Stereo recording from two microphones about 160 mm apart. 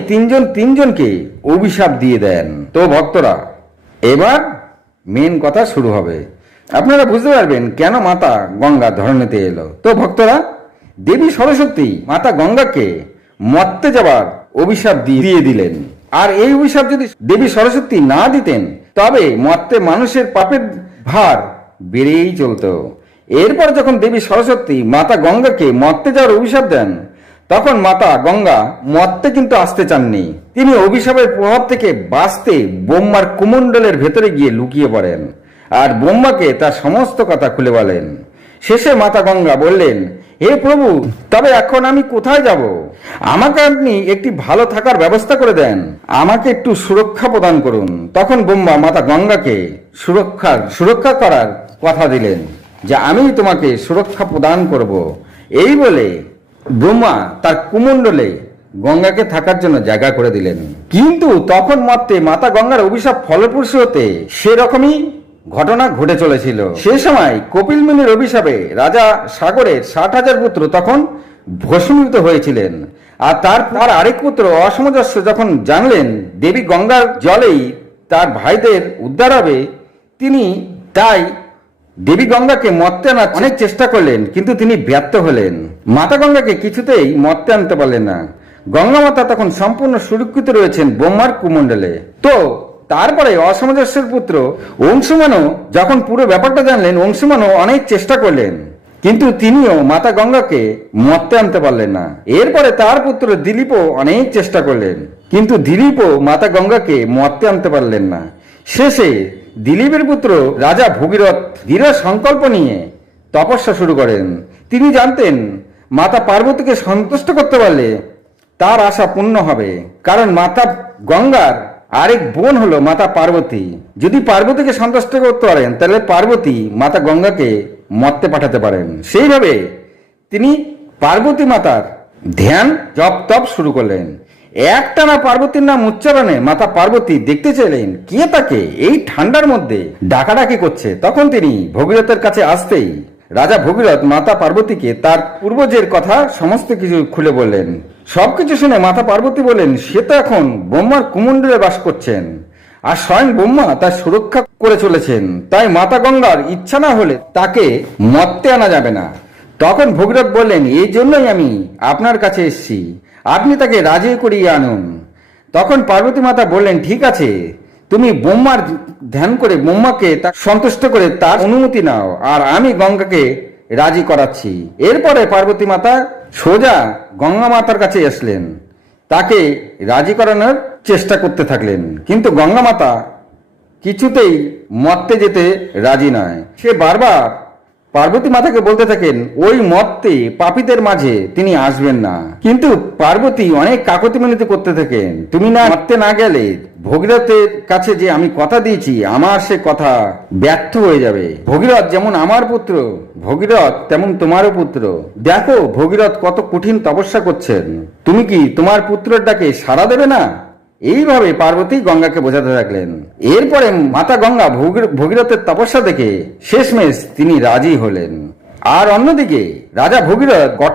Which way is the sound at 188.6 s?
Centre (ahead or behind).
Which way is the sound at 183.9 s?
15° right (ahead or behind).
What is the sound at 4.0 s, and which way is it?
A man's voice, 10° right (ahead or behind).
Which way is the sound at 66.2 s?
5° right (ahead or behind).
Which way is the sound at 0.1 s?
5° right (ahead or behind).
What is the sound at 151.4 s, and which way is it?
A man's voice, 5° right (ahead or behind).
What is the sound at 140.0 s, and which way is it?
A man's voice, 10° right (ahead or behind).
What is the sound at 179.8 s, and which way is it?
A man's voice, 10° right (ahead or behind).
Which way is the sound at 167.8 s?
20° right (ahead or behind).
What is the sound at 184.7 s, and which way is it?
A man's voice, 5° right (ahead or behind).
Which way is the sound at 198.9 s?
15° right (ahead or behind).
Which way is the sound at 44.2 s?
Centre (ahead or behind).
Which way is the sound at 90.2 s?
Centre (ahead or behind).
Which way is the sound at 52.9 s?
10° right (ahead or behind).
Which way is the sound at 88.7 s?
5° right (ahead or behind).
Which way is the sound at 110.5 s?
10° right (ahead or behind).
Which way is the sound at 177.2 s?
10° right (ahead or behind).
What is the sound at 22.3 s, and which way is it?
A man's voice, 15° right (ahead or behind).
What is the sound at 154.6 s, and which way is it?
Speech, 5° right (ahead or behind).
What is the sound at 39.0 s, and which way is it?
A man's voice, 15° right (ahead or behind).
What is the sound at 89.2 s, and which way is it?
A man's voice, 15° right (ahead or behind).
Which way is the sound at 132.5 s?
5° right (ahead or behind).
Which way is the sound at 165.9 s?
5° right (ahead or behind).